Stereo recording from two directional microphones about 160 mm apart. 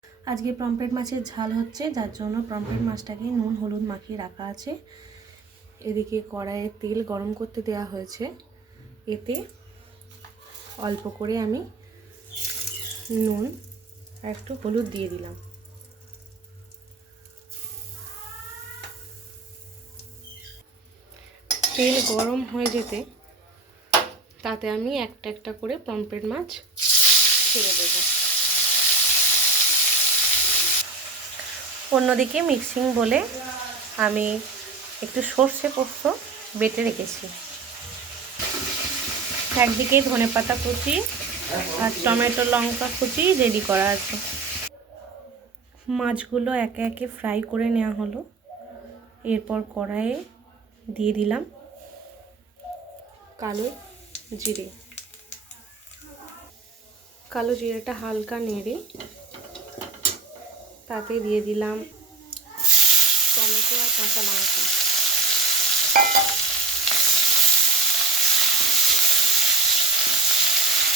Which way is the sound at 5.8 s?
20° right (ahead or behind).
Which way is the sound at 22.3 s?
Centre (ahead or behind).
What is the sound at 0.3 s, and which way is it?
A woman's voice, 20° right (ahead or behind).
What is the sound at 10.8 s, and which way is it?
A woman's voice, 25° right (ahead or behind).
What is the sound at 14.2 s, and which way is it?
Speech, 40° right (ahead or behind).